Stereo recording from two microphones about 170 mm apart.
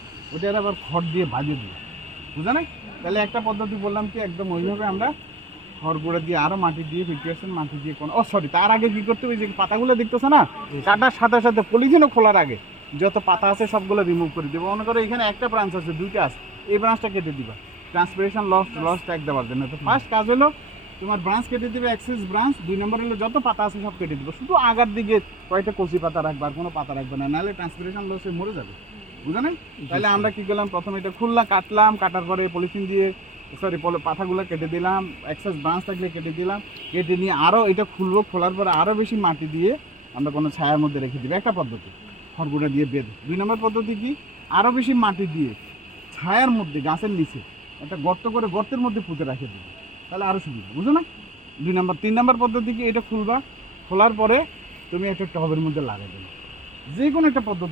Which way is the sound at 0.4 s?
35° right (ahead or behind).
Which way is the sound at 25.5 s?
25° right (ahead or behind).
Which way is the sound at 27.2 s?
45° right (ahead or behind).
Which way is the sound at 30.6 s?
25° right (ahead or behind).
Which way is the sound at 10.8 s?
5° left (ahead or behind).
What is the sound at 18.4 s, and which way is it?
Speech, 40° right (ahead or behind).